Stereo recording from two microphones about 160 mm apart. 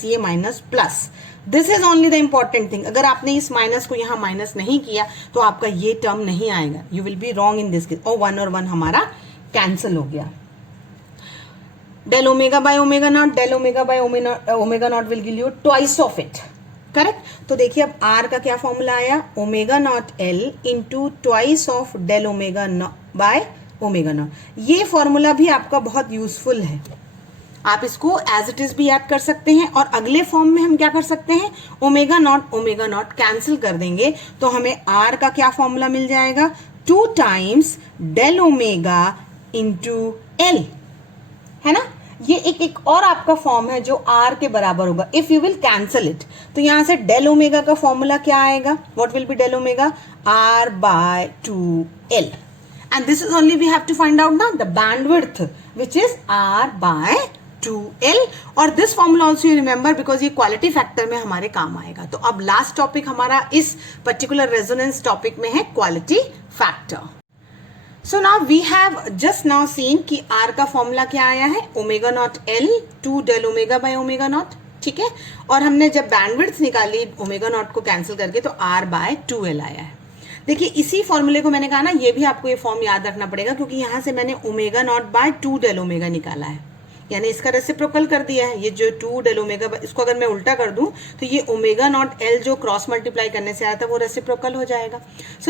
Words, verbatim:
C A minus plus. This is only the important thing. अगर आपने इस minus को यहाँ माइनस नहीं किया तो आपका ये टर्म नहीं आएगा, you will be wrong in this case. और वन और वन हमारा कैंसिल हो गया। Del omega by omega naught, del omega by omega naught will give you twice of it, correct. तो देखिए अब आर का क्या फॉर्मूला आया, omega naught L into twice of del omega by omega naught. ये formula भी आपका बहुत यूजफुल है, आप इसको एज इट इज भी याद कर सकते हैं। और अगले फॉर्म में हम क्या कर सकते हैं, omega naught omega naught cancel कर देंगे तो हमें आर का क्या फॉर्मूला मिल जाएगा, two times del omega into L, है ना। ये एक एक और आपका फॉर्म है जो आर के बराबर होगा if you will cancel it. तो यहां से डेल ओमेगा का फॉर्मूला क्या आएगा, what will be del omega, are by two L. And this is only we have to find out ना the bandwidth which is are by two L. और this formula also you remember because ये quality factor में हमारे काम आएगा। तो अब last topic हमारा इस पर्टिकुलर रेजोनेंस टॉपिक में है quality factor. So now we have just now scene कि आर का फॉर्मूला क्या आया है, omega naught L two del omega by omega naught, ठीक है। और हमने जब बैंडविड्थ निकाली ओमेगा नॉट को कैंसिल करके तो आर बाय टू एल आया है। देखिए इसी फॉर्मूले को मैंने कहा ना, ये भी आपको ये फॉर्म याद रखना पड़ेगा क्योंकि यहां से मैंने omega naught by two del omega निकाला है, यानी इसका रेसिप्रोकल कर दिया है। ये जो टू डेल ओमेगा, इसको अगर मैं उल्टा कर दूं तो ये ओमेगा नॉट एल जो क्रॉस मल्टीप्लाई करने से आया था वो रेसिप्रोकल हो जाएगा। so,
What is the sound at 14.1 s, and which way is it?
A man's voice, 50° left (ahead or behind).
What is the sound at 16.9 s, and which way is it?
A woman's voice, 35° left (ahead or behind).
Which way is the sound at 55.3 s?
40° left (ahead or behind).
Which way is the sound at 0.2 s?
50° left (ahead or behind).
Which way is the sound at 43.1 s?
20° left (ahead or behind).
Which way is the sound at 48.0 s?
45° left (ahead or behind).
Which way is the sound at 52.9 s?
15° left (ahead or behind).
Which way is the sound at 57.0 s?
15° left (ahead or behind).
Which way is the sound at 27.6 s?
25° left (ahead or behind).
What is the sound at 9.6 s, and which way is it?
A woman's voice, 15° left (ahead or behind).